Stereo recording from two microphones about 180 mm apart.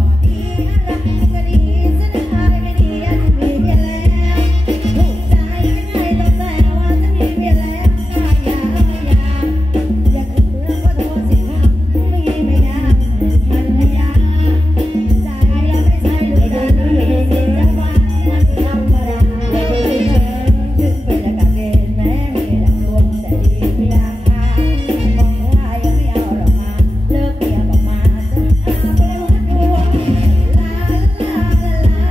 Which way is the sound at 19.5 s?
30° right (ahead or behind).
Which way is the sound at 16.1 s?
30° right (ahead or behind).